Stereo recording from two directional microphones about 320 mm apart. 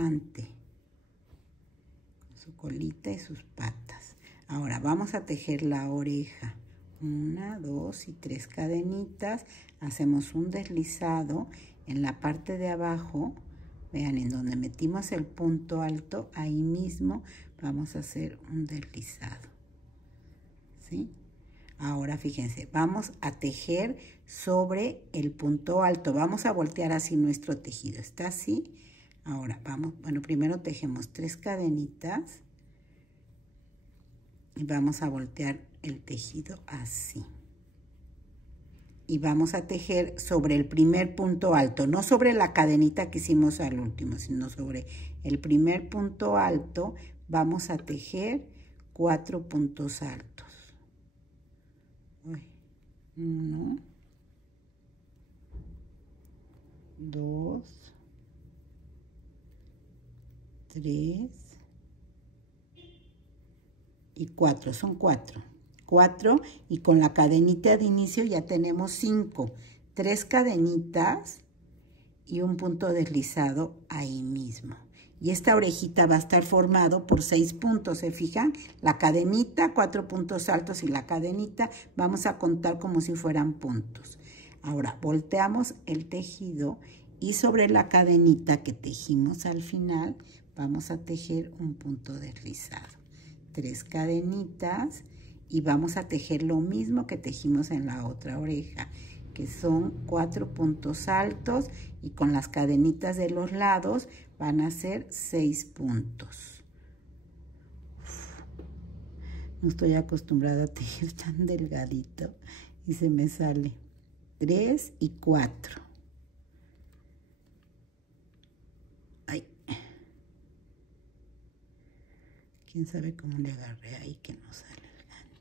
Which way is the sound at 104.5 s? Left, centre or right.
Centre.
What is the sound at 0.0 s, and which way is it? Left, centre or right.
Speech, centre.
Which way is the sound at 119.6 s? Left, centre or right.
Right.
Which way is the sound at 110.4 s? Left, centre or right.
Right.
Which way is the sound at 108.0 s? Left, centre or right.
Right.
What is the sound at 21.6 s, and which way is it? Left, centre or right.
A woman's voice, centre.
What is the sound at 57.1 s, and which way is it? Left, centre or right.
Speech, right.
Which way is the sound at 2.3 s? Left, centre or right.
Centre.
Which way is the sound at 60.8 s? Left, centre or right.
Right.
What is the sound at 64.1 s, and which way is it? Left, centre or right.
Speech, right.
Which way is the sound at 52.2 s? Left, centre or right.
Centre.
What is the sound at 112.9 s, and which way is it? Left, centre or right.
Speech, right.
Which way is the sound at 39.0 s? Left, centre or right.
Centre.